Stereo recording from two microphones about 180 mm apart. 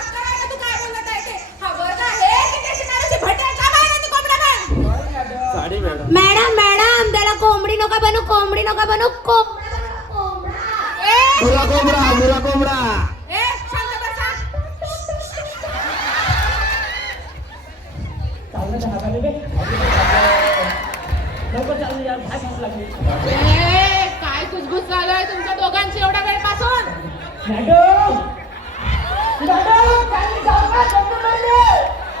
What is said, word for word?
तू काय बोलत आहे ते? हा वर्ग आहे की स्टेशनरीची भट्टी आहे? का बाहेर तू कोंबडा बन? साडी मॅडम. मॅडम मॅडम त्याला कोंबडी नका बनू, कोंबडी नका बनू, कोंबडा कोंबडा. ए मुला कोंबडा, मुला कोंबडा. ए शांत बसा. चाललं ना हाताने बे. लवकर चालू यार, भाई भूक लागली. ए काय कुजबुज चालू आहे तुमच्या दोघांची एवढा वेळ पासून? मॅडम मॅडम काय जाऊ का?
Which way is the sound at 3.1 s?
15° right (ahead or behind).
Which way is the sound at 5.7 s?
10° right (ahead or behind).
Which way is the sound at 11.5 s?
20° right (ahead or behind).